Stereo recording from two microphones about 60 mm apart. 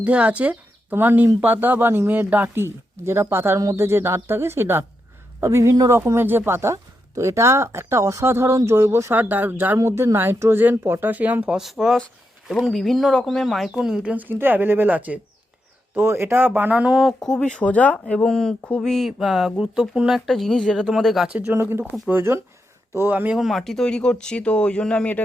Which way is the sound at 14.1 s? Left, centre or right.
Right.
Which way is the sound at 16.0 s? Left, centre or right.
Right.